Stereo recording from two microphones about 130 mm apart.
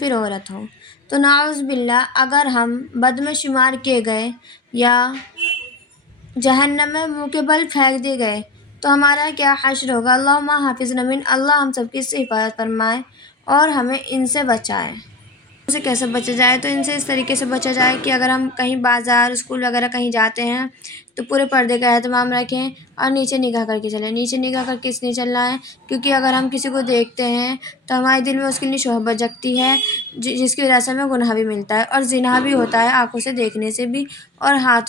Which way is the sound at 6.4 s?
35° left (ahead or behind).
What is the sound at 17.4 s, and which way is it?
A woman's voice, 20° left (ahead or behind).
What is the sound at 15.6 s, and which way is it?
A woman's voice, 20° left (ahead or behind).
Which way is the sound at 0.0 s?
35° left (ahead or behind).